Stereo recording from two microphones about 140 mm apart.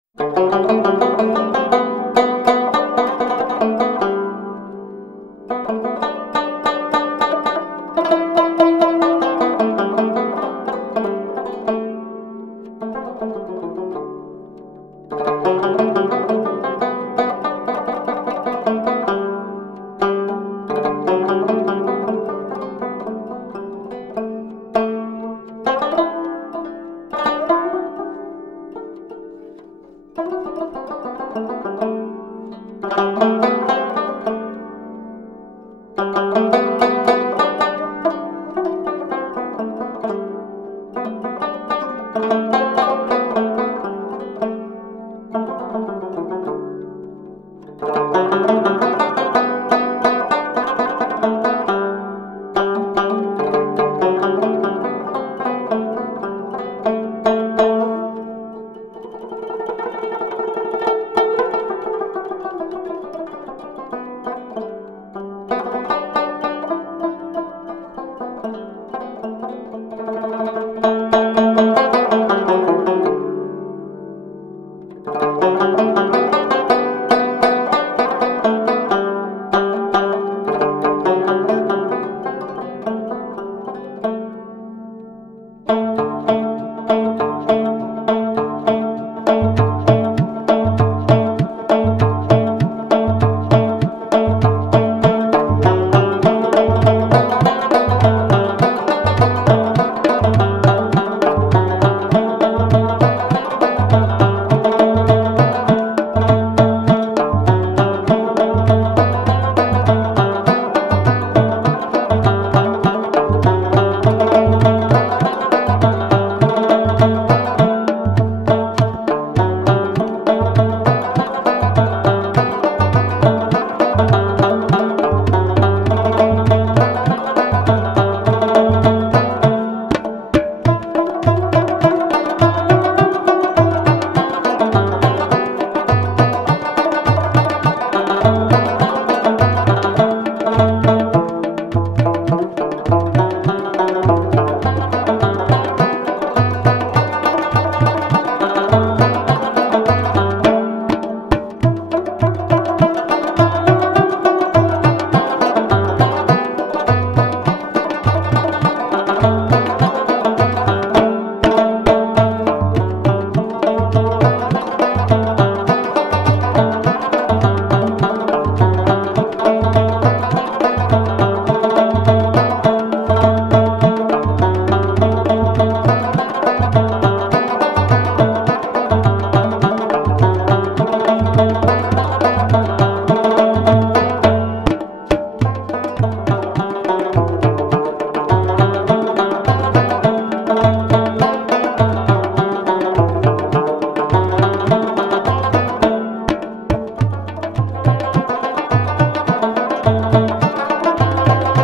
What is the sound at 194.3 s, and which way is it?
Music, centre (ahead or behind).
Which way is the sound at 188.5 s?
Centre (ahead or behind).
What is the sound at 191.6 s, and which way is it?
Music, centre (ahead or behind).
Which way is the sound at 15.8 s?
40° left (ahead or behind).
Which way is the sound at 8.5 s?
40° left (ahead or behind).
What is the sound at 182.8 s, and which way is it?
Music, centre (ahead or behind).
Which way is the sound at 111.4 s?
Centre (ahead or behind).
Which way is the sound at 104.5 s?
Centre (ahead or behind).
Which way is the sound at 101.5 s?
Centre (ahead or behind).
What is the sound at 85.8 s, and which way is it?
Music, 40° left (ahead or behind).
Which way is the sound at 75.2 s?
45° left (ahead or behind).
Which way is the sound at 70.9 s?
45° left (ahead or behind).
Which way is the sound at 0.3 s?
40° left (ahead or behind).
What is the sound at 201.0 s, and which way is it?
Music, 50° left (ahead or behind).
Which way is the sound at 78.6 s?
45° left (ahead or behind).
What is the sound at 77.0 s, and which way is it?
Music, 50° left (ahead or behind).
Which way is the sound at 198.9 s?
Centre (ahead or behind).